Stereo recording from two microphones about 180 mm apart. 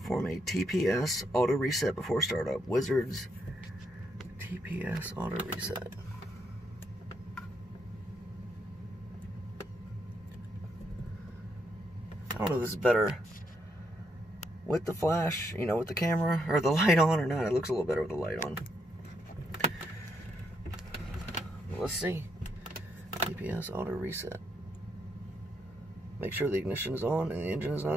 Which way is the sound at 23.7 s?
15° right (ahead or behind).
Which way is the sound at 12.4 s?
5° right (ahead or behind).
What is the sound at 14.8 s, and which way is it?
Speech, 15° left (ahead or behind).